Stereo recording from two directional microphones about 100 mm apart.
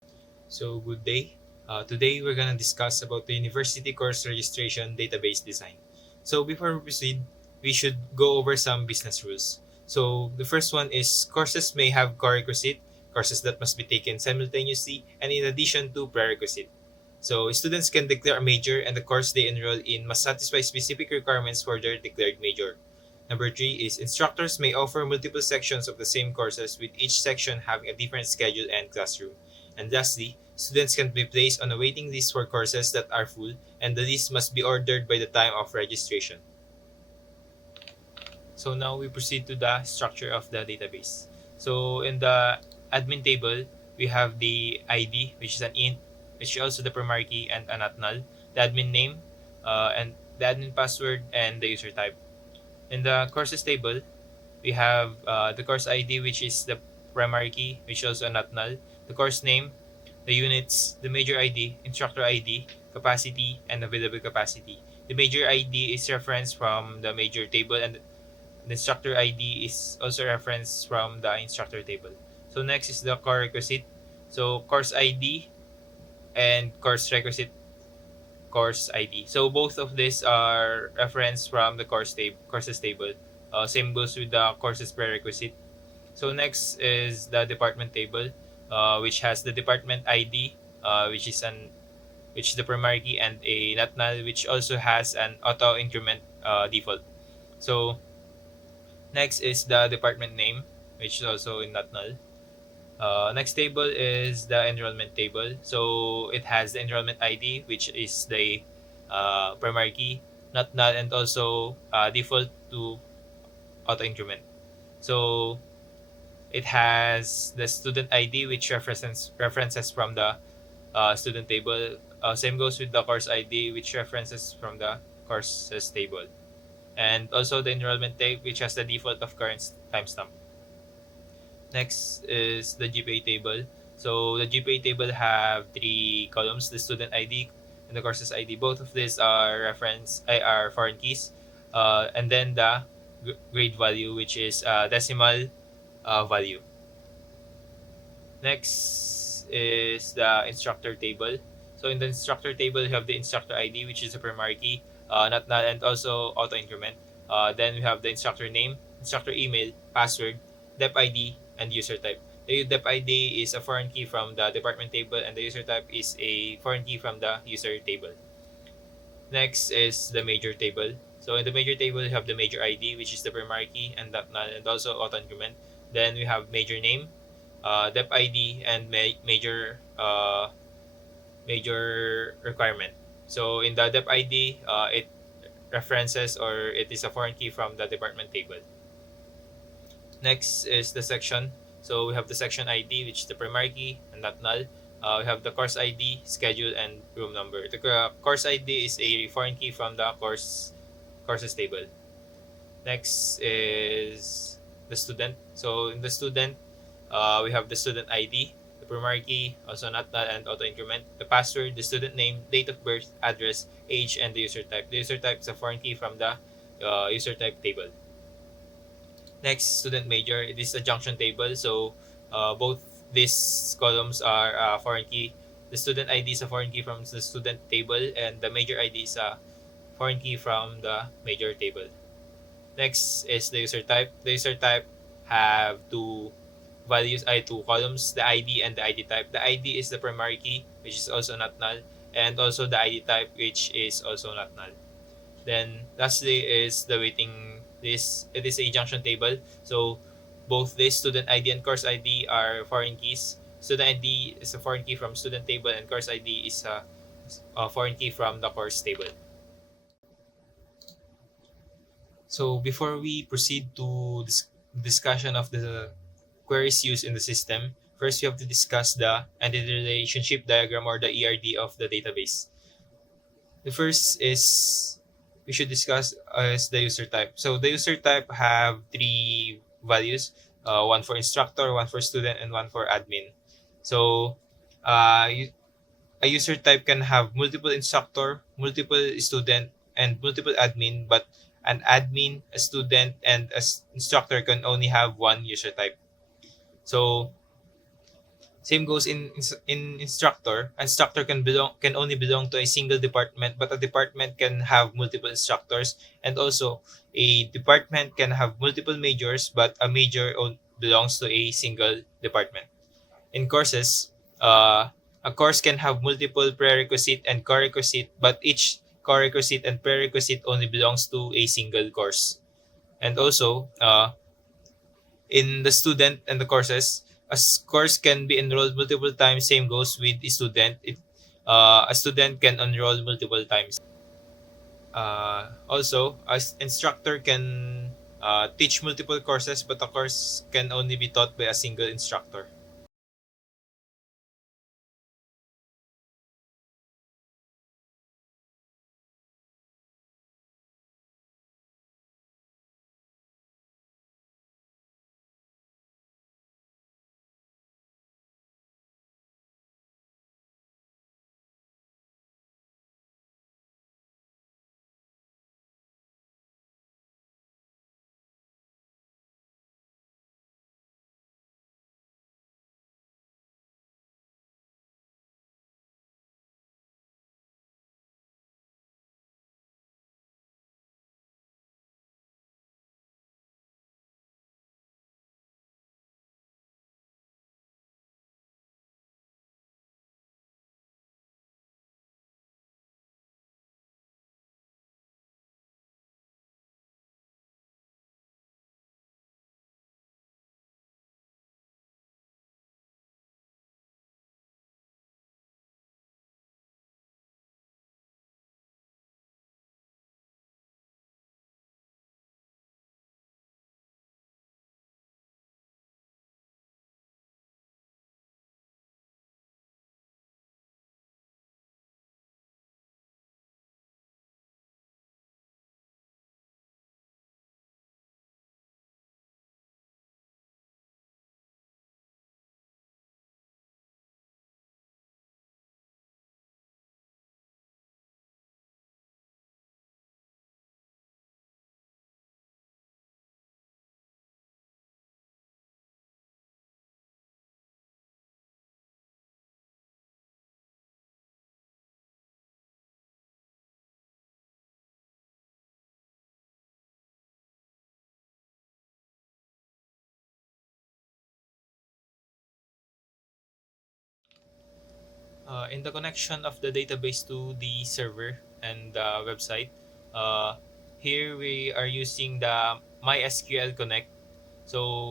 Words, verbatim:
So good day. Uh, today we're gonna discuss about the University Course Registration Database Design. So before we proceed, we should go over some business rules. So the first one is courses may have co-requisite, courses that must be taken simultaneously, and in addition to prerequisite. So students can declare a major and the course they enroll in must satisfy specific requirements for their declared major. Number three is instructors may offer multiple sections of the same courses with each section having a different schedule and classroom. And lastly, students can be placed on a waiting list for courses that are full, and the list must be ordered by the time of registration. So now we proceed to the structure of the database. So in the admin table, we have the I D, which is an int, which is also the primary key and a not null, the admin name, uh, and the admin password, and the user type. In the courses table, we have uh, the course I D, which is the primary key, which is also a not null, the course name, the units, the major I D, instructor I D, capacity, and available capacity. The major I D is referenced from the major table, and the instructor I D is also referenced from the instructor table. So next is the core requisite. So course I D and course requisite course I D. So both of these are referenced from the course tab- courses table. Uh, same goes with the courses prerequisite. So next is the department table, uh, which has the department I D, uh, which is an which is the primary key, and a not null, which also has an auto increment uh, default. So next is the department name, which is also in not null. Uh, next table is the enrollment table. So it has the enrollment I D, which is the uh, primary key, not null, and also uh, default to auto increment. So it has the student I D, which references references from the uh, student table. Uh, same goes with the course I D, which references from the courses table, and also the enrollment type, which has the default of current timestamp. Next is the G P A table. So the G P A table have three columns: the student I D and the courses I D. Both of these are reference are foreign keys, uh, and then the grade value, which is uh, decimal uh, value. Next is the instructor table. So in the instructor table, you have the instructor I D, which is the primary key, uh, not null, and also auto increment. Uh, then we have the instructor name, instructor email, password, dep I D, and user type. The dep I D is a foreign key from the department table, and the user type is a foreign key from the user table. Next is the major table. So in the major table, you have the major I D, which is the primary key, and not null, and also auto increment. Then we have major name, uh, dep I D, and ma- major uh, major requirement. So in the dep I D, uh, it references or it is a foreign key from the department table. Next is the section. So we have the section I D, which is the primary key and not null. Uh, we have the course I D, schedule, and room number. The uh, course I D is a foreign key from the course courses table. Next is the student. So in the student, uh, we have the student I D, the primary key, also not null, and auto increment. The password, the student name, date of birth, address, age, and the user type. The user type is a foreign key from the uh, user type table. Next, student major. It is a junction table. So uh, both these columns are uh, foreign key. The student I D is a foreign key from the student table, and the major I D is a foreign key from the major table. Next is the user type. The user type have two values, I two columns, the I D and the I D type. The I D is the primary key, which is also not null, and also the I D type, which is also not null. Then lastly is the waiting list. It is a junction table. So both this student I D and course I D are foreign keys. Student I D is a foreign key from student table, and course I D is a uh, foreign key from the course table. So before we proceed to this discussion of the queries used in the system, first we have to discuss the entity relationship diagram, or the E R D of the database. The first is we should discuss uh, is the user type. So the user type have three values, uh, one for instructor, one for student, and one for admin. So uh, a user type can have multiple instructor, multiple student, and multiple admin, but an admin, a student, and an instructor can only have one user type. So same goes in in instructor. Instructor can belong can only belong to a single department, but a department can have multiple instructors, and also a department can have multiple majors, but a major belongs to a single department. In courses, uh, a course can have multiple prerequisite and co-requisite, but each co-requisite and prerequisite only belongs to a single course. And also, uh, in the student and the courses, a course can be enrolled multiple times. Same goes with a student. It, uh, a student can enroll multiple times. Uh, also, an instructor can uh, teach multiple courses, but a course can only be taught by a single instructor. Uh, in the connection of the database to the server and the website, uh, here we are using the MySQL Connect. So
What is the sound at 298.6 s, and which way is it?
Speech, centre (ahead or behind).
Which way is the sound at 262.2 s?
Centre (ahead or behind).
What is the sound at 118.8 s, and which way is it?
Speech, 10° left (ahead or behind).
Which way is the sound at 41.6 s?
10° left (ahead or behind).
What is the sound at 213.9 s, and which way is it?
Speech, 5° left (ahead or behind).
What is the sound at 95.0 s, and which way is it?
Speech, 5° left (ahead or behind).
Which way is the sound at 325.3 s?
Centre (ahead or behind).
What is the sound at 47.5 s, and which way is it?
A man's voice, 5° left (ahead or behind).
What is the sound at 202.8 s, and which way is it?
Music, 5° left (ahead or behind).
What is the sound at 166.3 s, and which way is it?
Speech, 5° left (ahead or behind).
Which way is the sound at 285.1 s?
Centre (ahead or behind).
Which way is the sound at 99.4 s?
10° left (ahead or behind).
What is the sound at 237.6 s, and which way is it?
A man's voice, 5° left (ahead or behind).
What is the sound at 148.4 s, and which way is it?
Speech, 10° left (ahead or behind).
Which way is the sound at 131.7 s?
10° left (ahead or behind).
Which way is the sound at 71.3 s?
10° left (ahead or behind).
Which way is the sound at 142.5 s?
5° left (ahead or behind).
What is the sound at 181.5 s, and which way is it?
Speech, 5° left (ahead or behind).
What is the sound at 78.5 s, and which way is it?
Speech, 10° left (ahead or behind).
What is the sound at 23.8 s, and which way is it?
Speech, 5° left (ahead or behind).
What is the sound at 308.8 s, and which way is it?
Speech, centre (ahead or behind).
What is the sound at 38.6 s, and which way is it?
Speech, centre (ahead or behind).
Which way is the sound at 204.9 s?
5° left (ahead or behind).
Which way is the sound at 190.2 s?
10° left (ahead or behind).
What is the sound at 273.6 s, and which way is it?
Speech, centre (ahead or behind).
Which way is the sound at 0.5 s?
Centre (ahead or behind).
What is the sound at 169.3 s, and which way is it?
Speech, 10° left (ahead or behind).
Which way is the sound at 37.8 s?
15° left (ahead or behind).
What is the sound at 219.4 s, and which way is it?
Speech, 10° left (ahead or behind).